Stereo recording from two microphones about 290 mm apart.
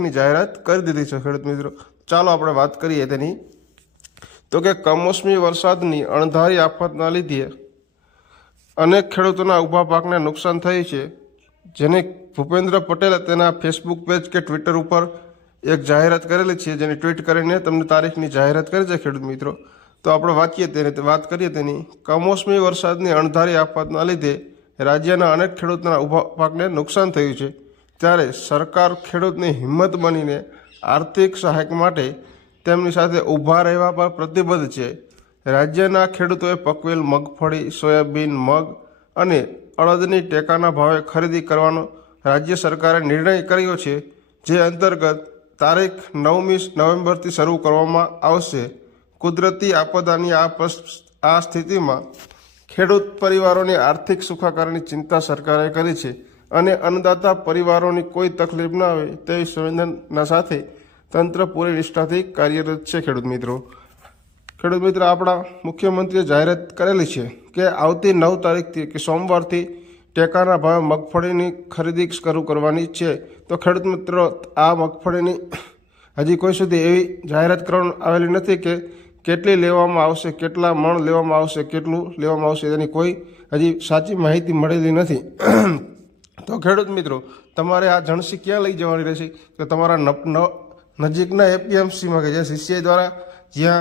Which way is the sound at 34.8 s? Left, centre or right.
Left.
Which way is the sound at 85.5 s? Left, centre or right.
Centre.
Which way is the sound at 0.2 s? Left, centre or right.
Left.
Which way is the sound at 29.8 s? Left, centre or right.
Left.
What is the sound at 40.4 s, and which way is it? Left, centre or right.
A man's voice, left.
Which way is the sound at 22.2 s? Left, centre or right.
Centre.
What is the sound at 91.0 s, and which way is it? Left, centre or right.
A man's voice, centre.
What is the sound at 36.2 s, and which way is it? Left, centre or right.
A man's voice, left.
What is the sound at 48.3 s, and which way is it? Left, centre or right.
A man's voice, centre.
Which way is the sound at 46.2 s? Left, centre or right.
Left.